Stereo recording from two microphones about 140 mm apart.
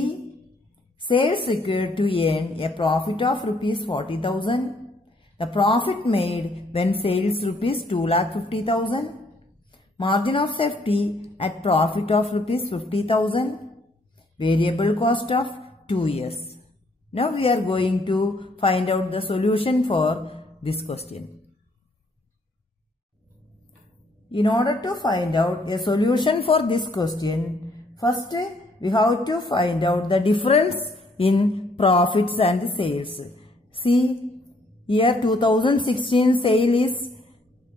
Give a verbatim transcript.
sales required to earn a profit of rupees forty thousand. The profit made when sales rupees two lakh fifty thousand. Margin of safety at profit of rupees fifty thousand. Variable cost of two years. Now we are going to find out the solution for this question. In order to find out a solution for this question, first we have to find out the difference in profits and sales. See, here two thousand sixteen sale is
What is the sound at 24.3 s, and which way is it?
A woman's voice, 35° left (ahead or behind).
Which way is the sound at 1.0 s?
40° left (ahead or behind).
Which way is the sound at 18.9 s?
40° left (ahead or behind).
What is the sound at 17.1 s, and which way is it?
A woman's voice, 45° left (ahead or behind).